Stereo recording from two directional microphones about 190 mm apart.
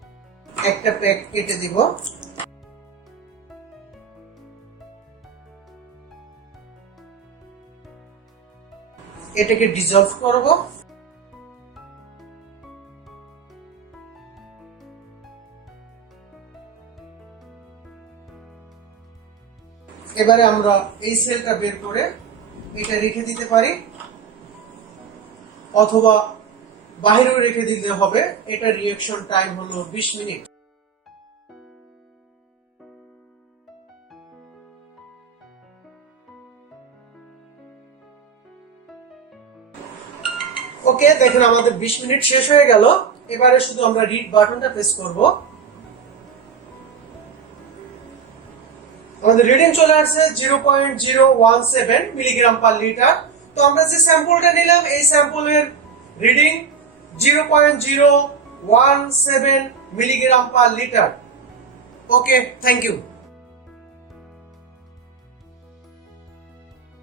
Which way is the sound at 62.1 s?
50° left (ahead or behind).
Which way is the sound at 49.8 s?
35° left (ahead or behind).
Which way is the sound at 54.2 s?
35° left (ahead or behind).